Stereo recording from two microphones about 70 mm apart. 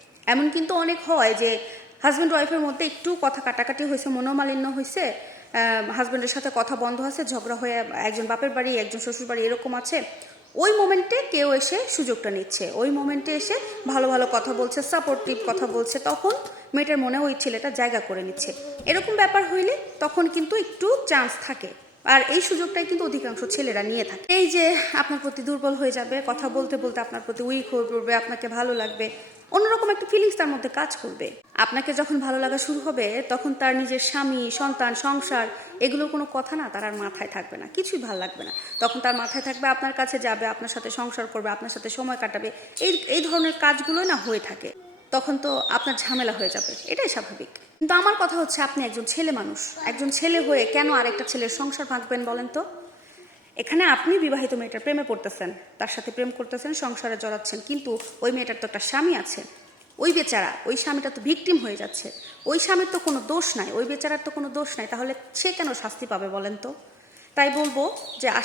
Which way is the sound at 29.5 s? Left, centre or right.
Right.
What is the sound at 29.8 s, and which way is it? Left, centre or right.
A woman's voice, right.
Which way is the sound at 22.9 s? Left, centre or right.
Right.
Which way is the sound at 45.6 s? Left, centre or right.
Right.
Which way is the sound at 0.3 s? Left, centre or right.
Right.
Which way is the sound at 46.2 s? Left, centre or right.
Right.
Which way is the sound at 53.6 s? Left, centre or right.
Right.